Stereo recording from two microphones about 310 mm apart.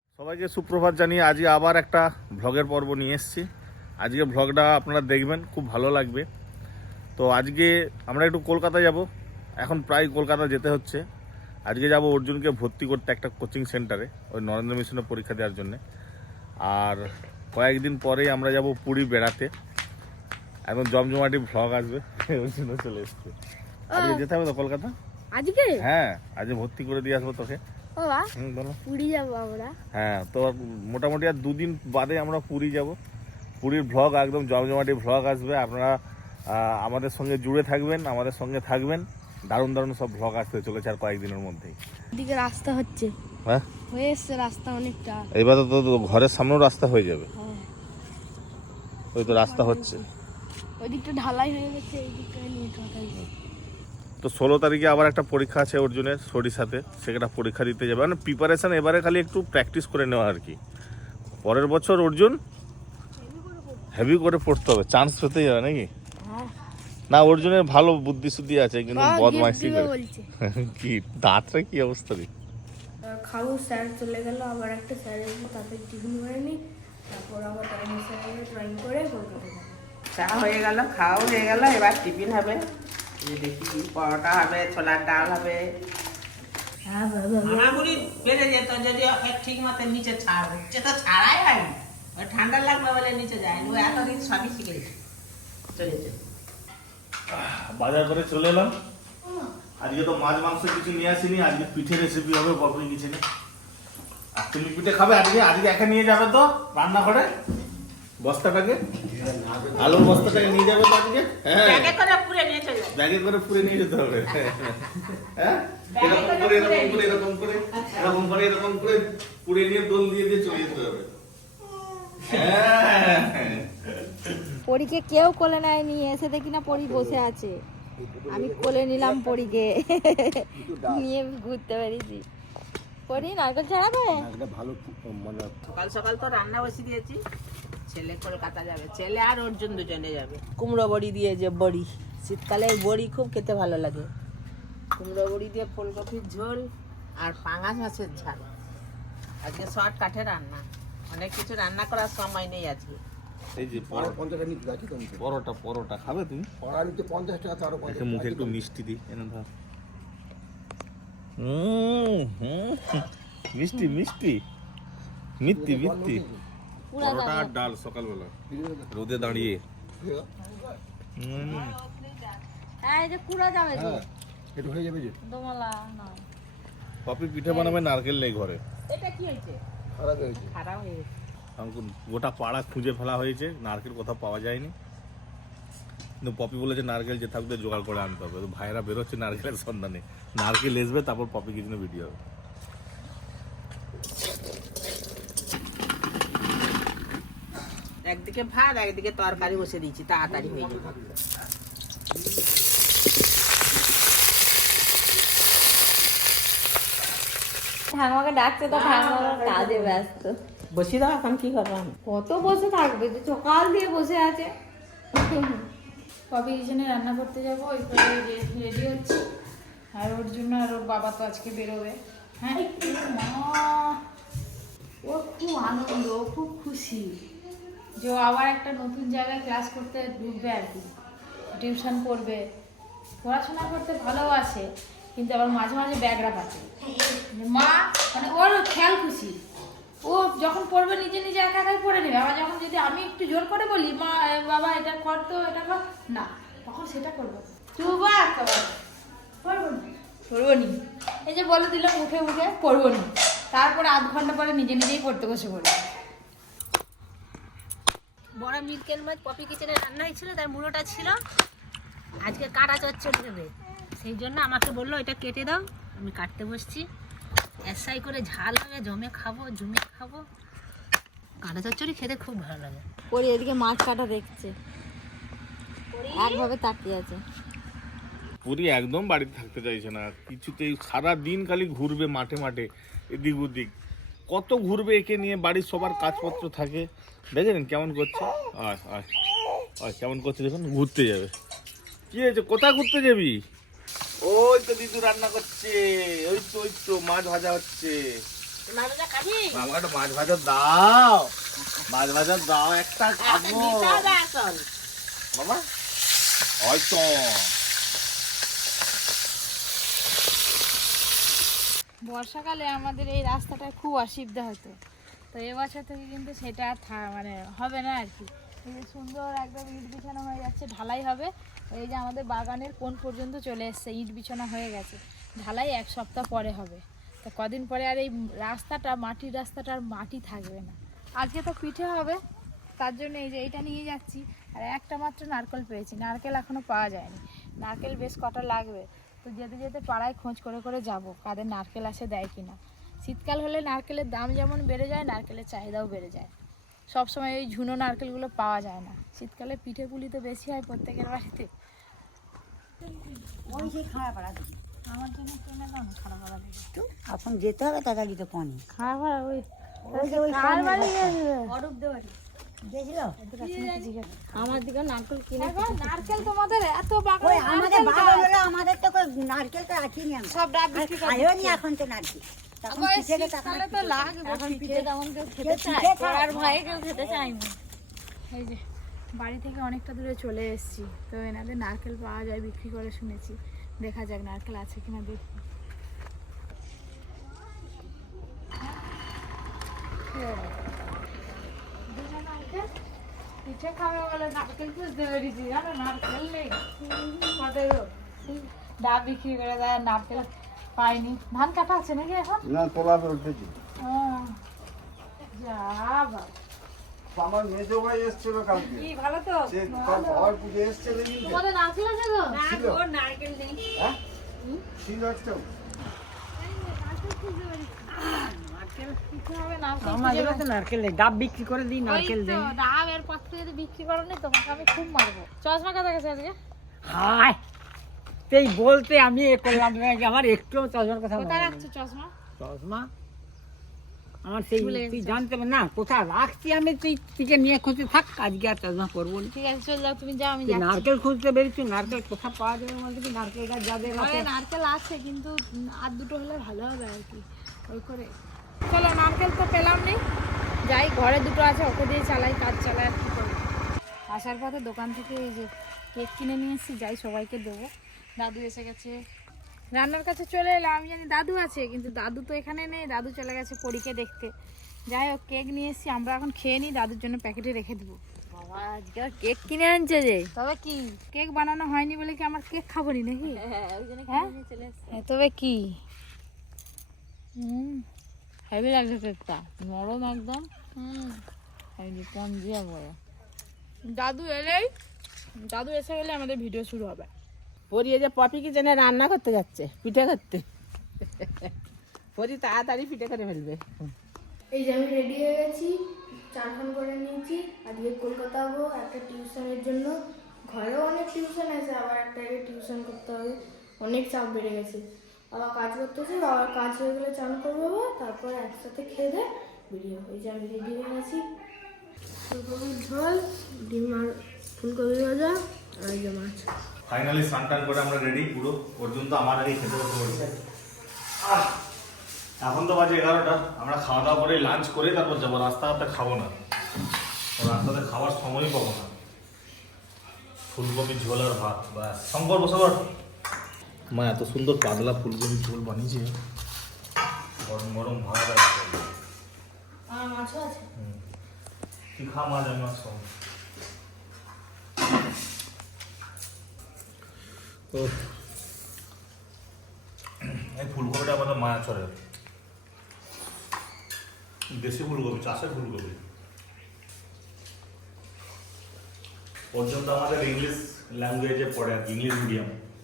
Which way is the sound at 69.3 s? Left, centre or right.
Right.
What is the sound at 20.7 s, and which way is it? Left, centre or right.
Speech, centre.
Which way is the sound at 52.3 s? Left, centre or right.
Centre.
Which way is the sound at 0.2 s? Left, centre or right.
Centre.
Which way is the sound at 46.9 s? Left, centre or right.
Centre.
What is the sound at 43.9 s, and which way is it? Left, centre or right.
Speech, centre.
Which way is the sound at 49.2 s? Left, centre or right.
Centre.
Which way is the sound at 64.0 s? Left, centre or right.
Centre.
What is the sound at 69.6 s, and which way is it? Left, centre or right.
Speech, centre.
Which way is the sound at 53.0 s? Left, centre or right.
Centre.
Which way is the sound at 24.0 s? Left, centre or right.
Centre.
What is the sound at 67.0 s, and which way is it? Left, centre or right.
Speech, centre.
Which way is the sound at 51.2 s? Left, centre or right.
Centre.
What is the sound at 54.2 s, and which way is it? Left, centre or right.
Speech, centre.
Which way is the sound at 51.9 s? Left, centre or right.
Centre.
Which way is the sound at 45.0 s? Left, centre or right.
Centre.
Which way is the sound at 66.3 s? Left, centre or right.
Centre.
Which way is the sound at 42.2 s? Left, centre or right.
Centre.